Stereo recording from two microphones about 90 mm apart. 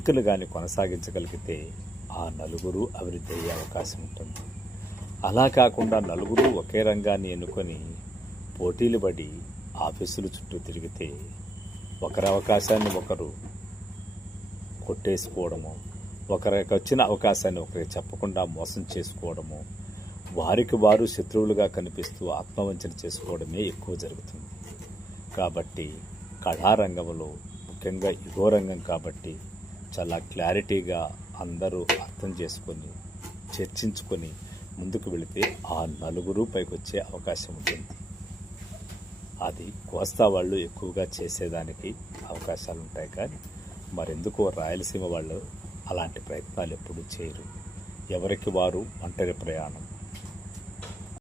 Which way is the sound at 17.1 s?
40° left (ahead or behind).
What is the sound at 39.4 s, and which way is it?
Speech, 30° left (ahead or behind).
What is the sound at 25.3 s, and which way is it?
Cricket, 35° left (ahead or behind).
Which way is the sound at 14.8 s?
35° left (ahead or behind).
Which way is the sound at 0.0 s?
35° left (ahead or behind).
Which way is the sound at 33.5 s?
40° left (ahead or behind).